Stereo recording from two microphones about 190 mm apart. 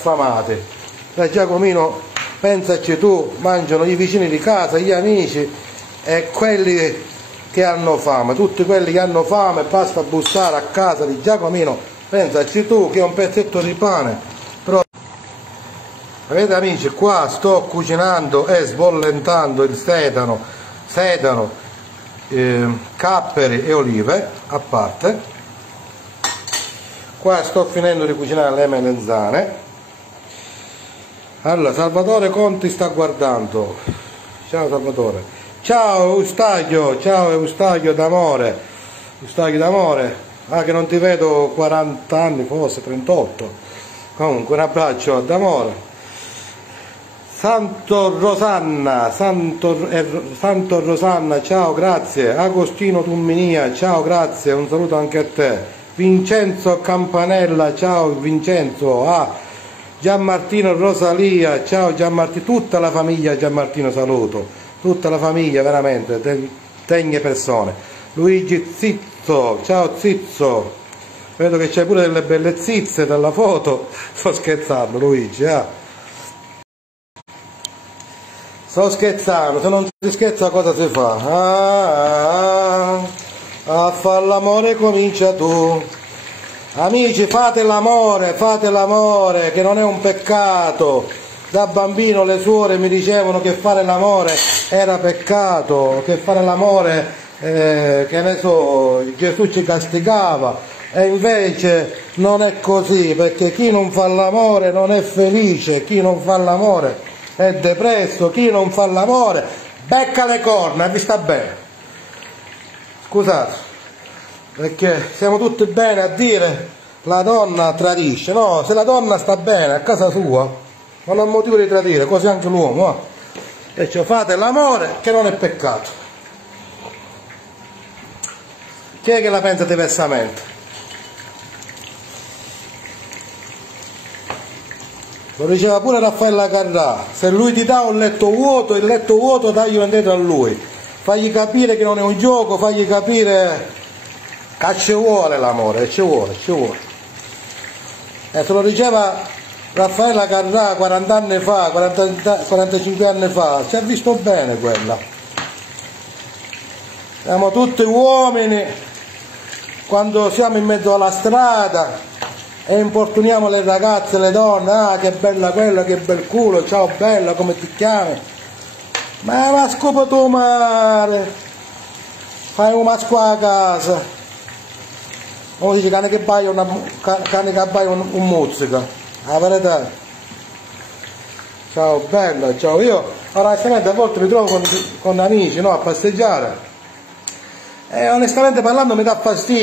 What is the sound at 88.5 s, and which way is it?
A man's voice, 25° left (ahead or behind).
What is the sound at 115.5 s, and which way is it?
A man's voice, 25° left (ahead or behind).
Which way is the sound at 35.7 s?
5° right (ahead or behind).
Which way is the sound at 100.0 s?
10° left (ahead or behind).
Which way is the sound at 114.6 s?
15° left (ahead or behind).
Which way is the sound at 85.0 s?
30° left (ahead or behind).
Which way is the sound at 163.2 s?
30° left (ahead or behind).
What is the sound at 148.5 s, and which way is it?
A man's voice, 30° left (ahead or behind).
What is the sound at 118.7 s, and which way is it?
Speech, 15° left (ahead or behind).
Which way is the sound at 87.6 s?
10° left (ahead or behind).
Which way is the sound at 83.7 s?
15° left (ahead or behind).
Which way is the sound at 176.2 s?
15° left (ahead or behind).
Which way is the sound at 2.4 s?
15° left (ahead or behind).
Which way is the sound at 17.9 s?
Centre (ahead or behind).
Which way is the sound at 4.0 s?
Centre (ahead or behind).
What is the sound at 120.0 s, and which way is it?
A man's voice, 10° left (ahead or behind).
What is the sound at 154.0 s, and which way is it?
A man's voice, 20° left (ahead or behind).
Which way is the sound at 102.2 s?
25° left (ahead or behind).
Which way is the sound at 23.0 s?
Centre (ahead or behind).